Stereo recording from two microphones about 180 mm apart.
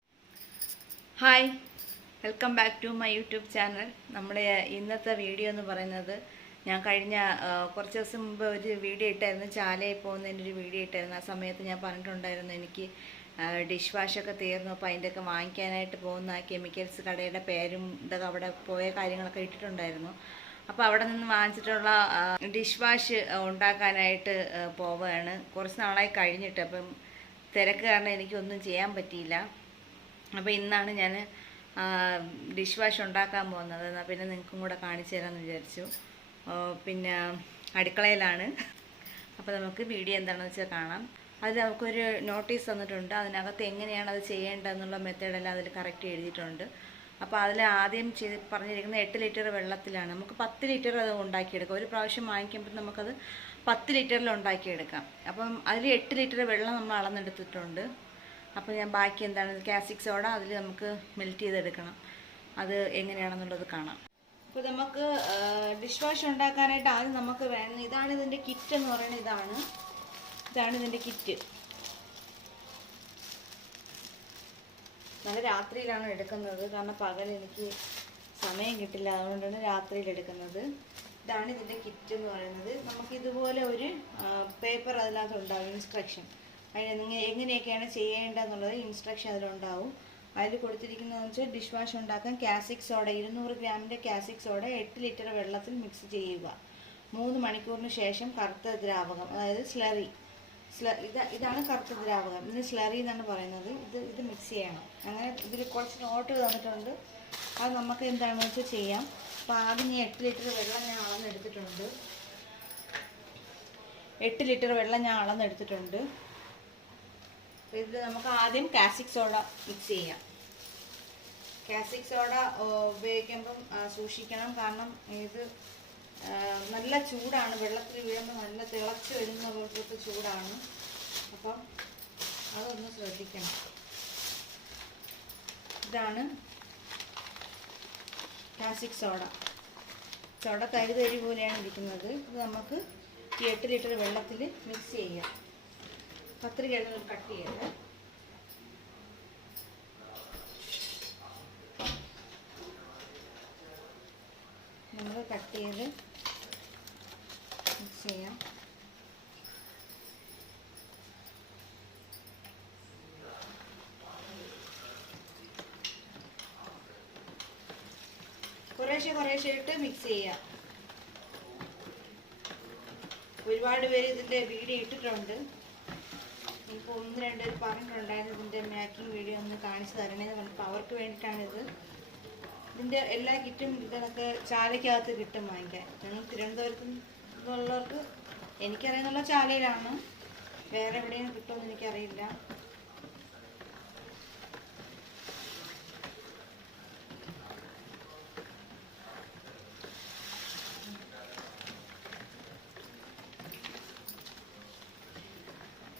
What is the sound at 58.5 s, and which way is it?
A woman's voice, 10° left (ahead or behind).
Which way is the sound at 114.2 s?
40° left (ahead or behind).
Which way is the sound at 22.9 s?
5° left (ahead or behind).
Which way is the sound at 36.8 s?
10° left (ahead or behind).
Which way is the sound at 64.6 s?
35° left (ahead or behind).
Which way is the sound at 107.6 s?
35° left (ahead or behind).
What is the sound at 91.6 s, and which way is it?
A woman's voice, 60° left (ahead or behind).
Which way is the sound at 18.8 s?
5° left (ahead or behind).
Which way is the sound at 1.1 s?
5° left (ahead or behind).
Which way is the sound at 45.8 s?
10° left (ahead or behind).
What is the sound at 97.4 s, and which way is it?
A woman's voice, 45° left (ahead or behind).